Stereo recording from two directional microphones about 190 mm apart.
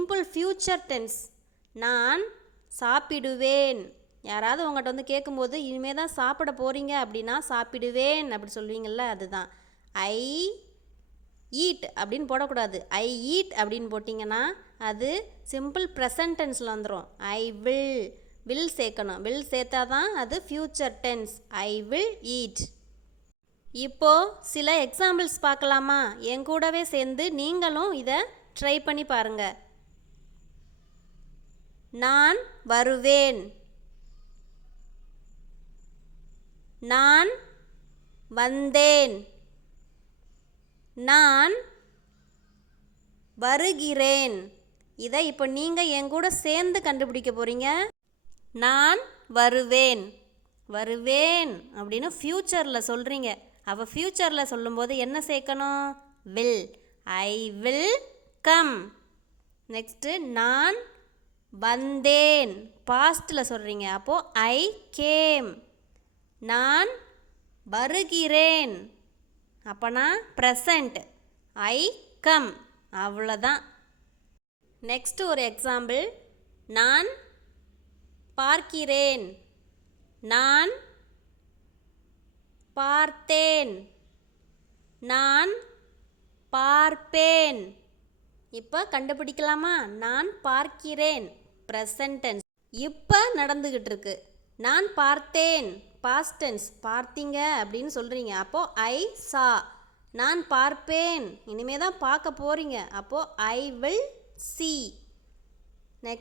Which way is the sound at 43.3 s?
15° right (ahead or behind).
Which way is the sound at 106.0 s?
20° right (ahead or behind).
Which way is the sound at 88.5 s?
20° right (ahead or behind).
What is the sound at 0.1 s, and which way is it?
A woman's voice, 20° right (ahead or behind).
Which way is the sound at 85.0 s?
25° right (ahead or behind).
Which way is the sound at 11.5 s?
20° right (ahead or behind).